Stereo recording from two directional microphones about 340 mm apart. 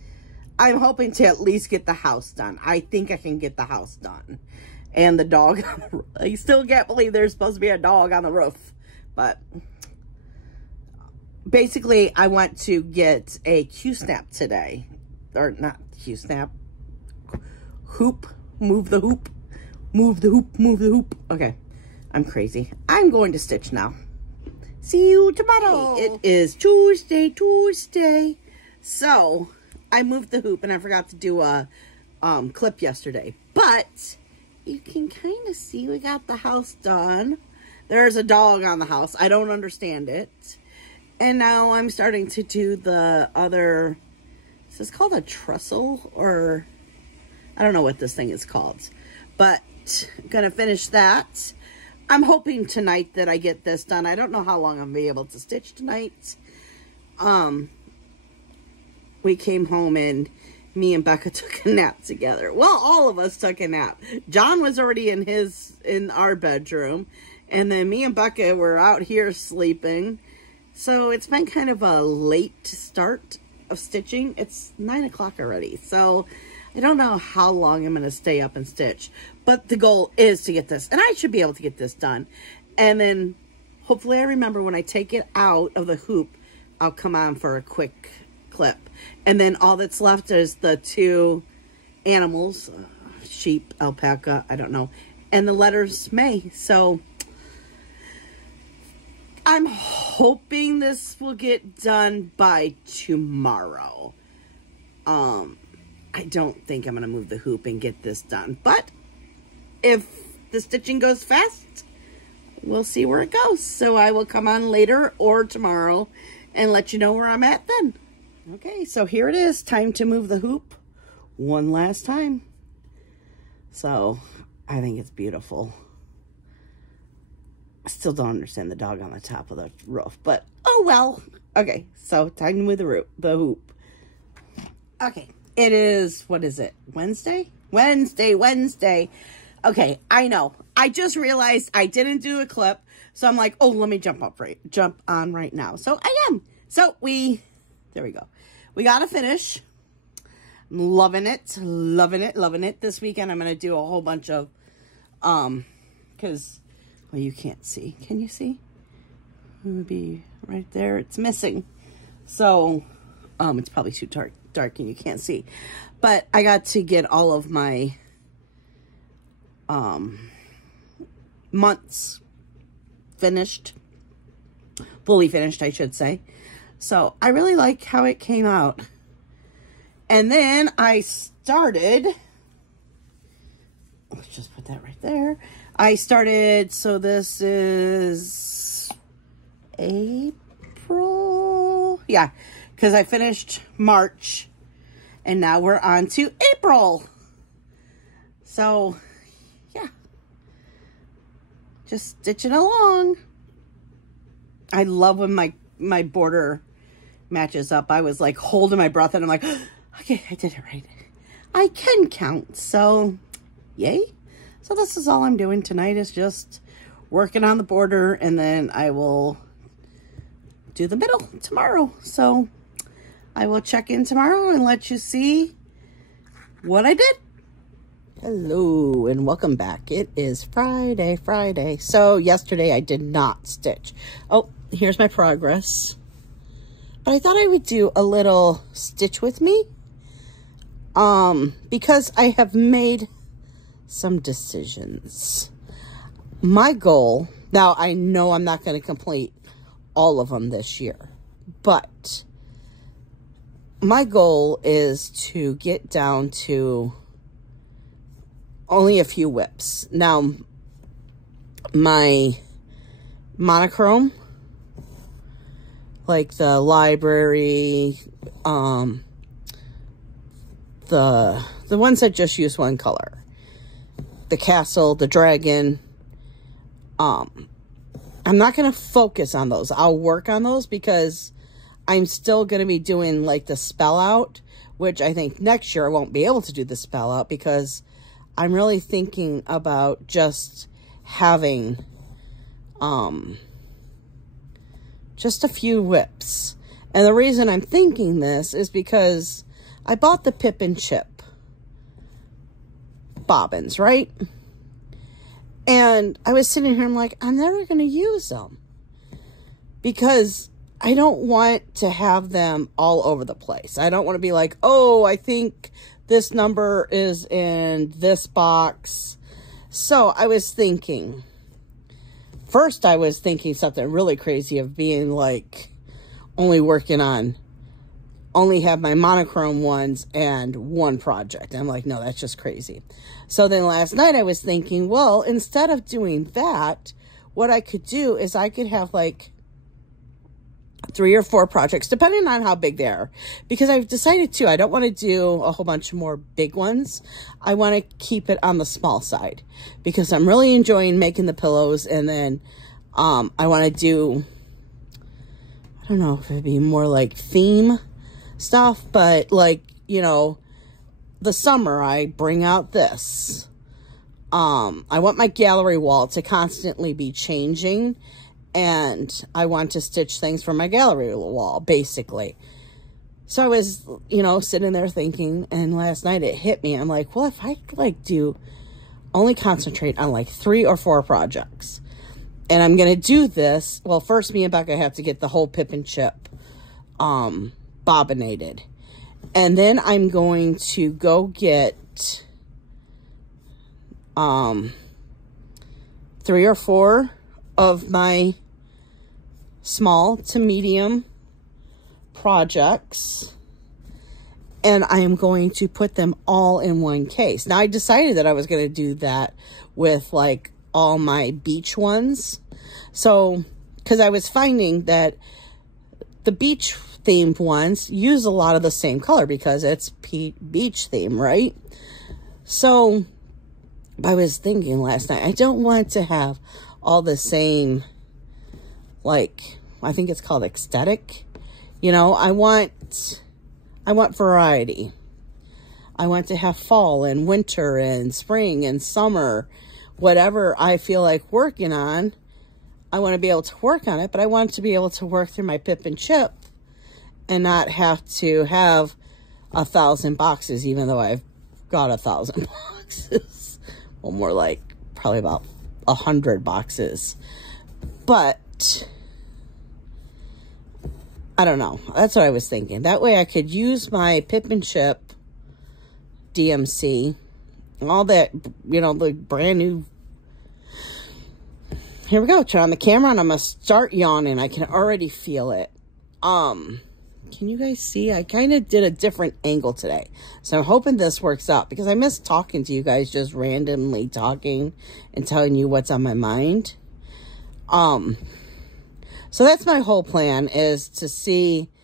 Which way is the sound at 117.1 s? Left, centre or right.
Right.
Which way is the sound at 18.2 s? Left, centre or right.
Right.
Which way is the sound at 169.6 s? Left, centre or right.
Right.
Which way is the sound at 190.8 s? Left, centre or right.
Right.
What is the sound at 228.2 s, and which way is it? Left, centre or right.
Speech, centre.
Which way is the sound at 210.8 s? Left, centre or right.
Right.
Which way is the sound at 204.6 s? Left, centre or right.
Right.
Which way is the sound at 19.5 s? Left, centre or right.
Right.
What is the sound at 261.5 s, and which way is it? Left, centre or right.
Speech, centre.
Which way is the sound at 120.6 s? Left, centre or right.
Right.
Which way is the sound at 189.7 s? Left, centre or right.
Right.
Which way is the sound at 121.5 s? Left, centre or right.
Right.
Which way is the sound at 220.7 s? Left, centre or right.
Right.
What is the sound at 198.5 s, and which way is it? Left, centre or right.
A woman's voice, right.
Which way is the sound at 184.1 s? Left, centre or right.
Right.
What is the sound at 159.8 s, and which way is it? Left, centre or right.
Speech, right.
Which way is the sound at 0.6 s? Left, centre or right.
Right.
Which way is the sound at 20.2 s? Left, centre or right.
Right.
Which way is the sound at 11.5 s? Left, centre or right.
Right.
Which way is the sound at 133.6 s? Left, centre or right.
Right.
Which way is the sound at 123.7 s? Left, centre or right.
Right.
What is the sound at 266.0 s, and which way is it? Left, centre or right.
Speech, centre.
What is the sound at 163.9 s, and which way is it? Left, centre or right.
Speech, right.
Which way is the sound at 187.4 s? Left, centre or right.
Right.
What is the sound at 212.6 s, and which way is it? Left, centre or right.
A woman's voice, right.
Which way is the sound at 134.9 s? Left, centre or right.
Right.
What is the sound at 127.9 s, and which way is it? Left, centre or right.
A woman's voice, right.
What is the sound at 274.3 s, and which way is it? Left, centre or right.
A woman's voice, centre.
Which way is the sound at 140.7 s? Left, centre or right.
Right.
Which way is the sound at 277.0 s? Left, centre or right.
Centre.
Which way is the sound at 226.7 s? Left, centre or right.
Right.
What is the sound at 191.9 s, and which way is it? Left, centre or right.
Speech, right.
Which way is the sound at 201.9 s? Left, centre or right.
Right.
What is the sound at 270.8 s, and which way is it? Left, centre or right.
A woman's voice, centre.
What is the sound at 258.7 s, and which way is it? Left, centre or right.
A woman's voice, centre.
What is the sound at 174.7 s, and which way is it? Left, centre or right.
Speech, right.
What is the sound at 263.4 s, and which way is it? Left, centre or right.
A woman's voice, centre.